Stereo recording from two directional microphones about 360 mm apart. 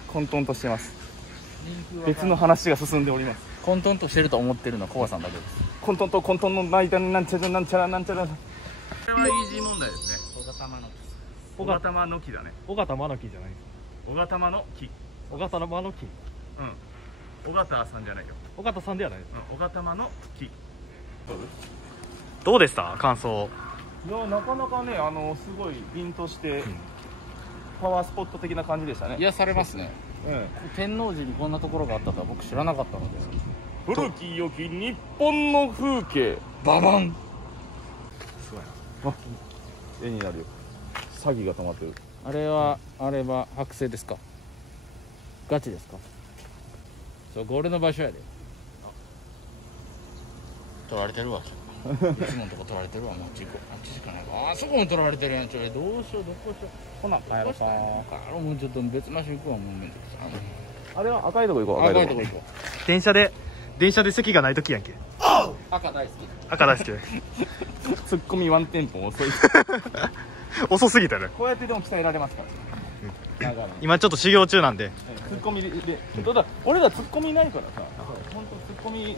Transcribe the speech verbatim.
混沌としてます。別の話が進んでおります。混沌としてると思ってるのはコバさんだけです。混沌と混沌の間になんちゃらなんちゃらなんちゃら。これはイージー問題ですね。小型間の木。小型間の木だね。小型間の木じゃないですか。小型間の木。小型間の木。うん。尾形さんじゃないよ。尾形さんではないです。うん。小型間の木。どうでした感想？いや、なかなかね、あのすごい凛として、うん、パワースポット的な感じでしたね。癒されますね。うん、天王寺にこんなところがあったとは僕知らなかったので。古き良き日本の風景ババン。すごいな。あ、絵になるよ。詐欺が溜まってる。あれは、うん、あれは剥製ですか？ガチですか？そう、俺の場所やで。取られてるわ。いつものとこ取られてるわ。もう事故あっちしかないか。あそこも取られてるやん。ちょどうしようどこしよう。ほな帰ろうか。もうちょっと別場所行くわ。もうめんどくさい。あれは赤いとこ行こう。赤いとこ行こう。電車で電車で席がない時やんけ。赤大好き。赤大好き。ツッコミワンテンポ遅い。遅すぎたね。こうやってでも鍛えられますから。今ちょっと修行中なんで。ツッコミで、俺らツッコミないからさ。本当ツッコミ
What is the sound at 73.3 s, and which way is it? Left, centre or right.
Speech, centre.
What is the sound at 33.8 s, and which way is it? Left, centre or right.
Speech, centre.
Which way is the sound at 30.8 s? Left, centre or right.
Centre.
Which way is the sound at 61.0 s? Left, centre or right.
Centre.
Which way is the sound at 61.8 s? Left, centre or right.
Left.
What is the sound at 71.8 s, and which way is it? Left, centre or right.
Speech, centre.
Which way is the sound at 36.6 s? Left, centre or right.
Left.